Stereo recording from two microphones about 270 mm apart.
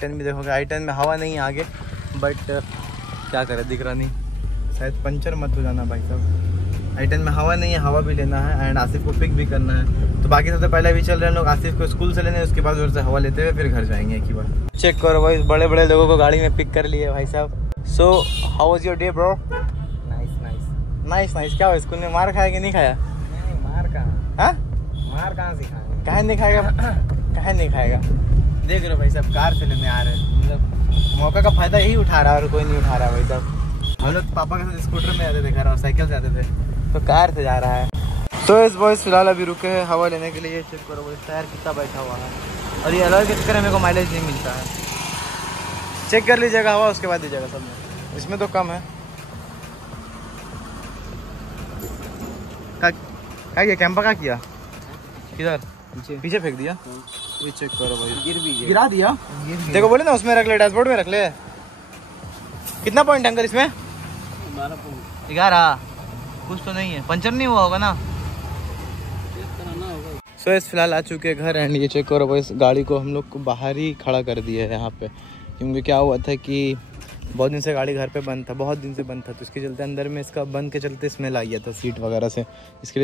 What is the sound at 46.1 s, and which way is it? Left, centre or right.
Speech, centre.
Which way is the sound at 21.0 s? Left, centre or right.
Centre.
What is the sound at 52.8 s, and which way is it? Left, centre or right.
Speech, centre.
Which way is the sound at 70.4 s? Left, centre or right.
Centre.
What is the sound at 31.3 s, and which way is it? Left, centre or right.
Speech, centre.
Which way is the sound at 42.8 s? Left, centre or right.
Centre.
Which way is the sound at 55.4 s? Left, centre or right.
Centre.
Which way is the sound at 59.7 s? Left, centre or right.
Centre.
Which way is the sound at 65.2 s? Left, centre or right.
Centre.